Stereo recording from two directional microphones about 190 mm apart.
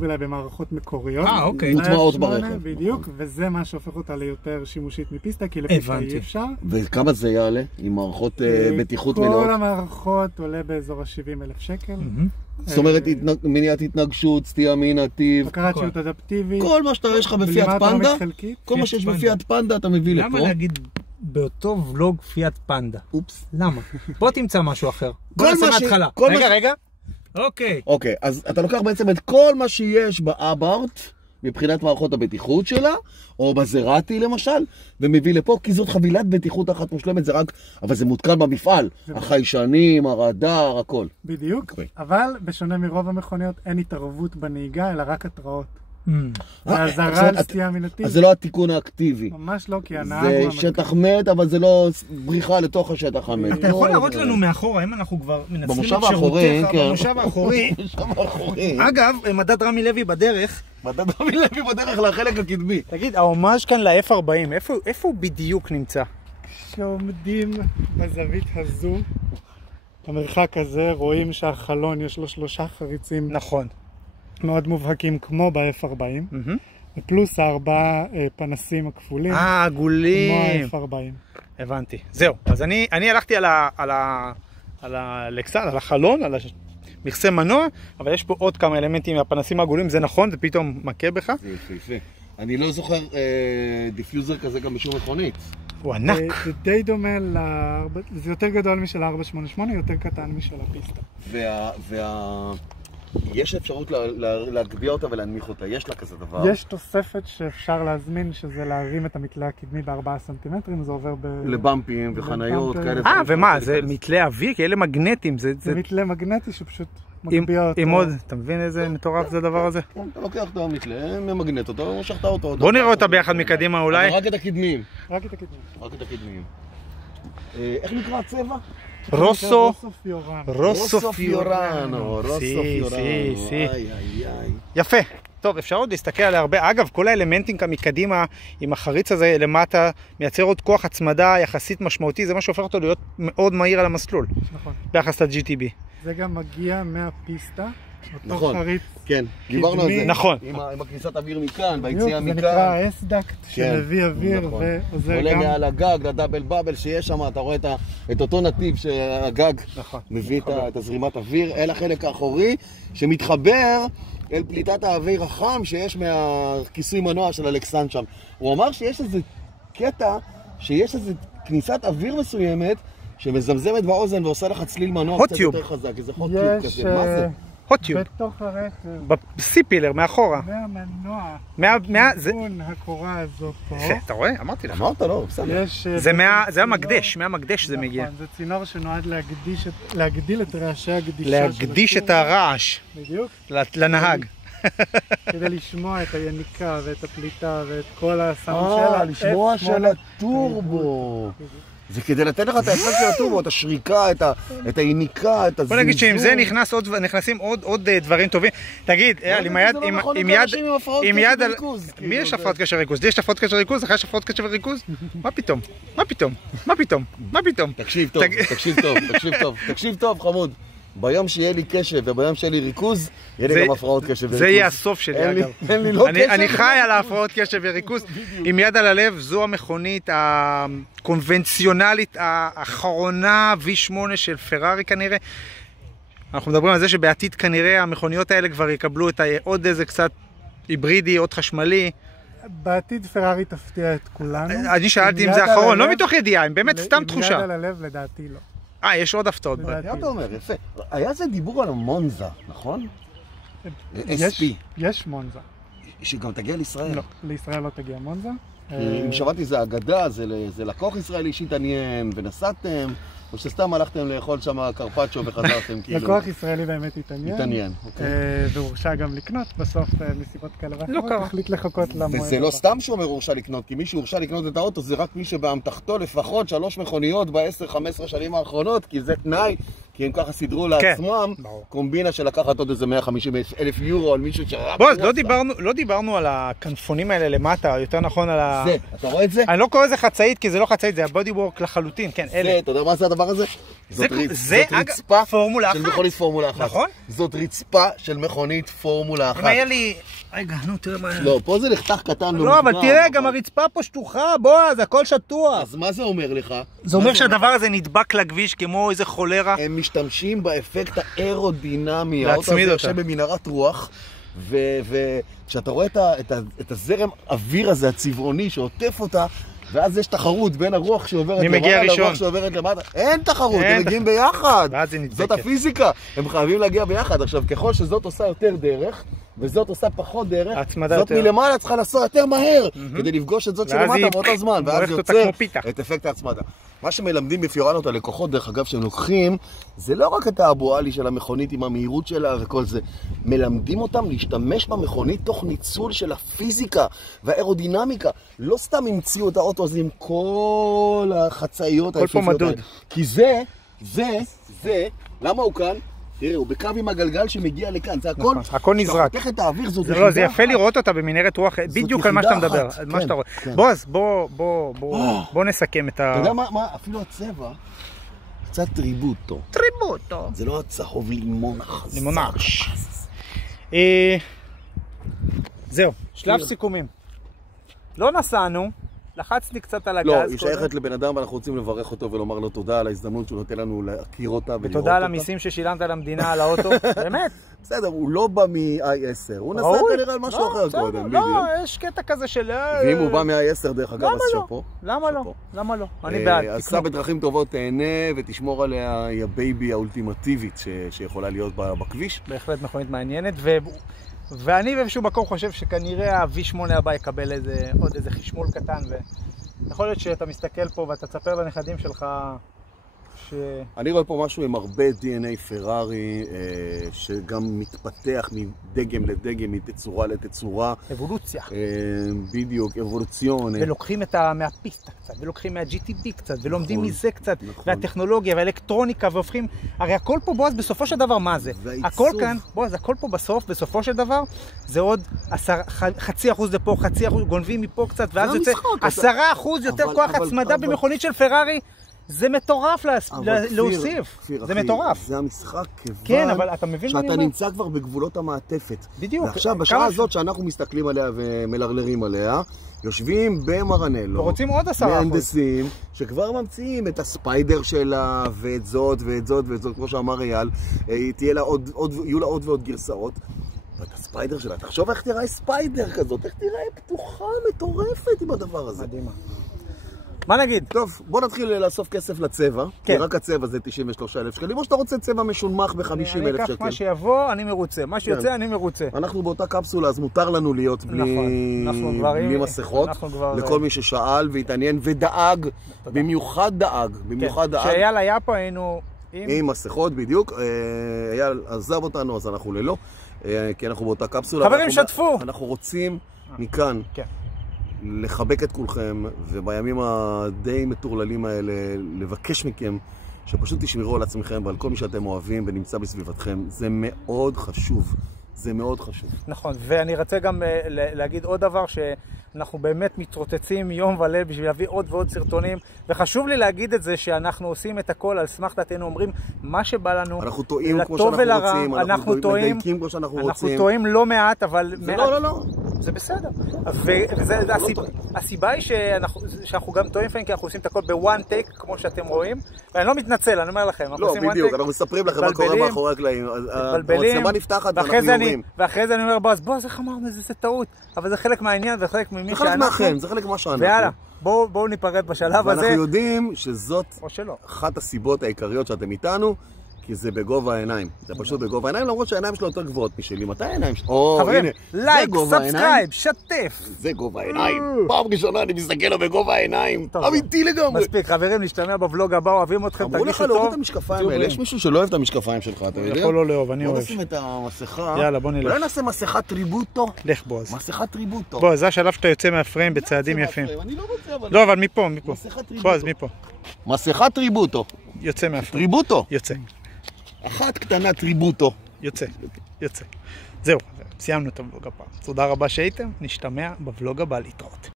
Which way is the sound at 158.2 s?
25° right (ahead or behind).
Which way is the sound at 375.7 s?
45° left (ahead or behind).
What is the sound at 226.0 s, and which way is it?
Speech, centre (ahead or behind).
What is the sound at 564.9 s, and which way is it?
Speech, 35° right (ahead or behind).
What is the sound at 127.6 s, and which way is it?
Speech, 30° right (ahead or behind).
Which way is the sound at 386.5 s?
15° right (ahead or behind).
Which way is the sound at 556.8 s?
5° right (ahead or behind).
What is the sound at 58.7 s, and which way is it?
Speech, 55° left (ahead or behind).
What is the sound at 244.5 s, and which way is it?
Speech, 15° left (ahead or behind).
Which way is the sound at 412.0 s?
10° left (ahead or behind).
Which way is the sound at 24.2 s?
20° left (ahead or behind).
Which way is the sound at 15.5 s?
10° right (ahead or behind).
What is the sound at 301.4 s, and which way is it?
Speech, 20° left (ahead or behind).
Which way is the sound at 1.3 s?
50° left (ahead or behind).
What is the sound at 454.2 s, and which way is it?
Speech, 5° left (ahead or behind).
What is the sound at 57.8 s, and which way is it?
Speech, 40° right (ahead or behind).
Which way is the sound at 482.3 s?
15° right (ahead or behind).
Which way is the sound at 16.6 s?
35° left (ahead or behind).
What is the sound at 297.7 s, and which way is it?
Speech, 15° left (ahead or behind).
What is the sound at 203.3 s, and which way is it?
Speech, 10° right (ahead or behind).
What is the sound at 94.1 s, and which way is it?
Speech, 55° left (ahead or behind).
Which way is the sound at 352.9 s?
10° left (ahead or behind).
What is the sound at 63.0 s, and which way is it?
Speech, 30° left (ahead or behind).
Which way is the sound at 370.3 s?
20° right (ahead or behind).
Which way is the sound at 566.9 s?
35° right (ahead or behind).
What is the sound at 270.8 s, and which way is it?
Speech, 5° left (ahead or behind).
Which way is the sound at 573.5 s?
25° right (ahead or behind).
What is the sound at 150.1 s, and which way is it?
Speech, 5° left (ahead or behind).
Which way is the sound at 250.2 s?
20° left (ahead or behind).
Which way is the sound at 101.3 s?
45° left (ahead or behind).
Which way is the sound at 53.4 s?
60° left (ahead or behind).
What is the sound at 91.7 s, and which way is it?
A man's voice, 60° left (ahead or behind).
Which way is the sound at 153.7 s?
45° left (ahead or behind).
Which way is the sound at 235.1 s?
10° left (ahead or behind).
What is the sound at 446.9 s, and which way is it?
Speech, 25° right (ahead or behind).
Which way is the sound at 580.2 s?
60° left (ahead or behind).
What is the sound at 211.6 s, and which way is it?
Speech, 15° left (ahead or behind).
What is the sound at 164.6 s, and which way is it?
Speech, 50° right (ahead or behind).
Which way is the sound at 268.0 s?
20° right (ahead or behind).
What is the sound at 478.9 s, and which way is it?
Speech, 10° right (ahead or behind).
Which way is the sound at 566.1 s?
5° right (ahead or behind).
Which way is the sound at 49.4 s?
5° right (ahead or behind).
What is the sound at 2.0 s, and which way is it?
Speech, 25° left (ahead or behind).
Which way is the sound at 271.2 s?
10° right (ahead or behind).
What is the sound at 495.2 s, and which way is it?
Speech, 10° right (ahead or behind).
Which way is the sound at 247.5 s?
10° right (ahead or behind).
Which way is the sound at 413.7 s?
10° right (ahead or behind).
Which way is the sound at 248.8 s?
10° left (ahead or behind).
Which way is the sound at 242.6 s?
15° right (ahead or behind).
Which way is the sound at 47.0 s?
10° right (ahead or behind).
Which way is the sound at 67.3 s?
40° left (ahead or behind).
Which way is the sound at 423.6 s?
5° left (ahead or behind).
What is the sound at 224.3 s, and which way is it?
Speech, 10° left (ahead or behind).